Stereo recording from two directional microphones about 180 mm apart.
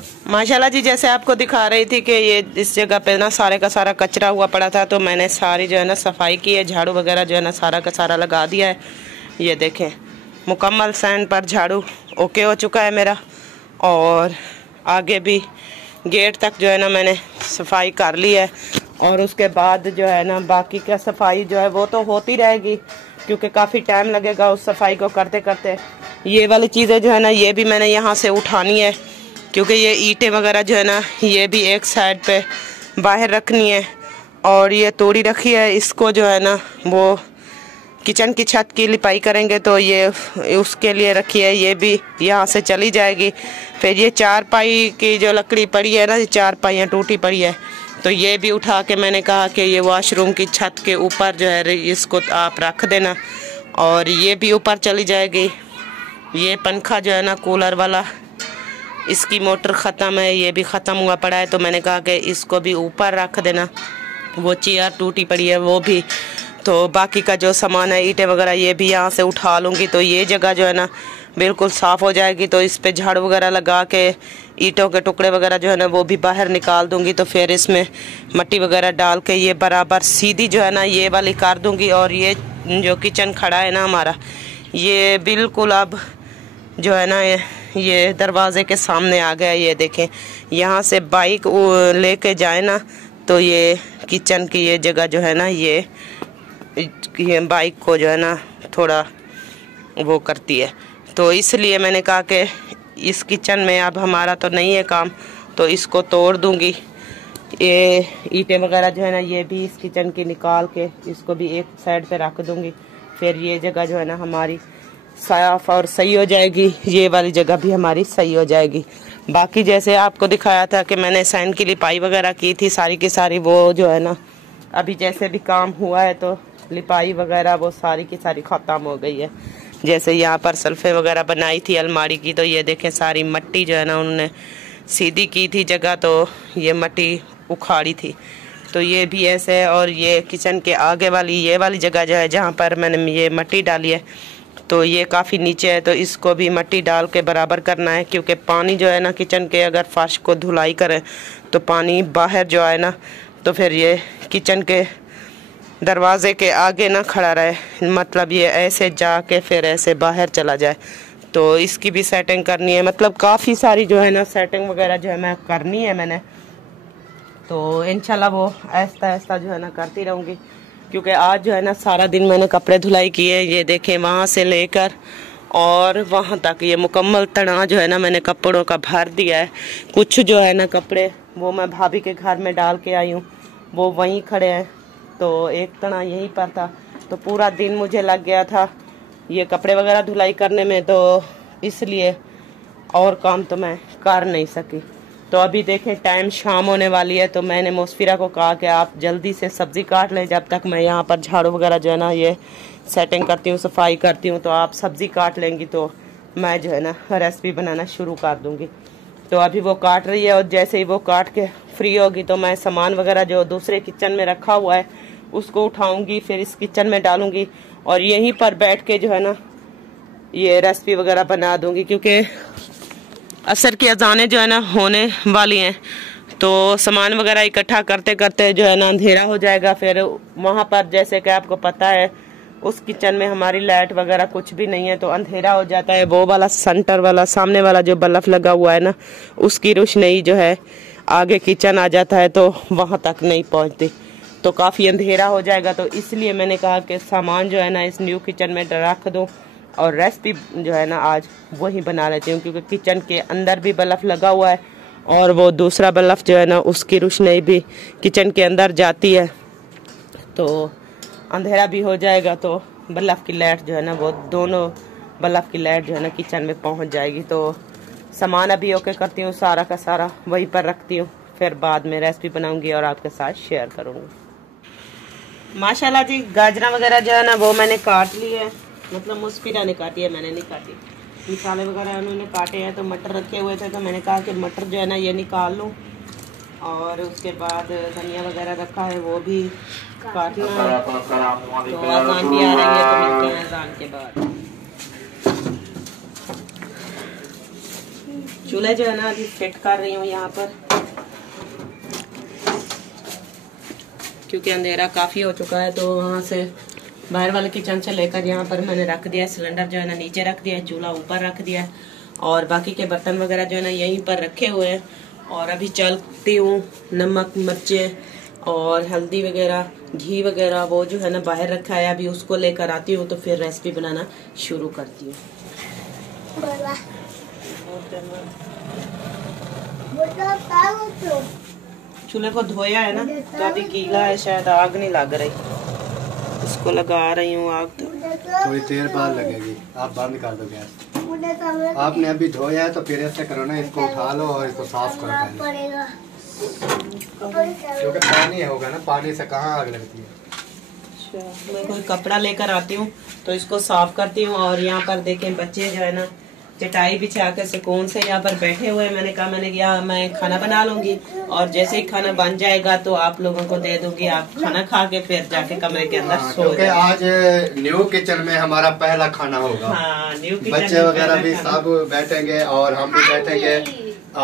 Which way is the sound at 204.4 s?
10° left (ahead or behind).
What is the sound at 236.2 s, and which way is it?
Speech, 20° right (ahead or behind).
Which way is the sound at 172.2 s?
55° left (ahead or behind).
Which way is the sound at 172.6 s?
35° left (ahead or behind).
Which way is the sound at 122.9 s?
30° left (ahead or behind).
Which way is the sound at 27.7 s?
10° left (ahead or behind).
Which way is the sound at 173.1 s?
5° right (ahead or behind).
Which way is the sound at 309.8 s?
70° left (ahead or behind).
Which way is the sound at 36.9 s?
15° left (ahead or behind).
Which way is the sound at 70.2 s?
5° left (ahead or behind).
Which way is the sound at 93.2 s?
20° left (ahead or behind).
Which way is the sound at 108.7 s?
15° left (ahead or behind).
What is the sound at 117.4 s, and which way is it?
Speech, 10° right (ahead or behind).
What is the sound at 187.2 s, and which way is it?
A woman's voice, 15° left (ahead or behind).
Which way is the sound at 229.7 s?
30° left (ahead or behind).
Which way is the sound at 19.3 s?
15° left (ahead or behind).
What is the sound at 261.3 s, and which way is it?
Speech, 20° left (ahead or behind).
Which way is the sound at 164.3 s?
20° left (ahead or behind).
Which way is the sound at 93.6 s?
20° left (ahead or behind).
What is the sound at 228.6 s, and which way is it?
A man's voice, 35° left (ahead or behind).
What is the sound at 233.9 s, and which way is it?
Speech, 15° left (ahead or behind).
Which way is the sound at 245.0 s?
15° left (ahead or behind).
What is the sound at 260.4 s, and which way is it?
Speech, 30° left (ahead or behind).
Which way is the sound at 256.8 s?
10° right (ahead or behind).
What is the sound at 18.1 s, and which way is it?
Speech, 30° left (ahead or behind).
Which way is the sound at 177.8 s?
Centre (ahead or behind).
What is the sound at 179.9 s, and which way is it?
Speech, 30° left (ahead or behind).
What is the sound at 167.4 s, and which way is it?
Speech, 15° left (ahead or behind).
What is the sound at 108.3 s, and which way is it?
Speech, 65° left (ahead or behind).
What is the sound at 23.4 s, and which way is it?
Speech, 20° left (ahead or behind).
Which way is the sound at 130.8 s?
10° right (ahead or behind).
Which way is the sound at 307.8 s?
Centre (ahead or behind).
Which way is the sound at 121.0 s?
Centre (ahead or behind).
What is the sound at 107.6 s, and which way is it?
Speech, 45° left (ahead or behind).